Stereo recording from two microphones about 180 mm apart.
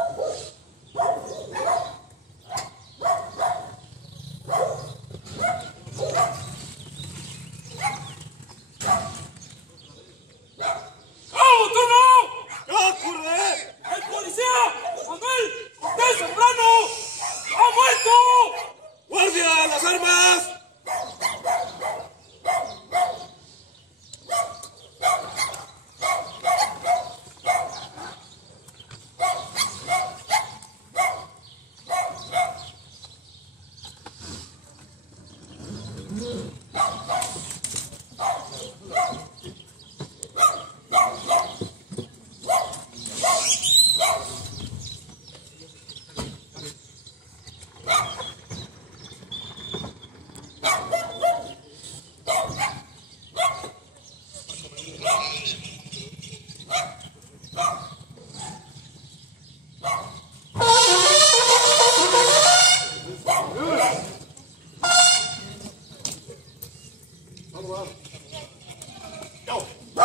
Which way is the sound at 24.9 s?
40° right (ahead or behind).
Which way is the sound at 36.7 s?
40° right (ahead or behind).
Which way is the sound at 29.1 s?
40° right (ahead or behind).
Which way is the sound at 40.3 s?
40° right (ahead or behind).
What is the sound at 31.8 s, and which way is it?
Dog, 40° right (ahead or behind).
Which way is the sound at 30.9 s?
40° right (ahead or behind).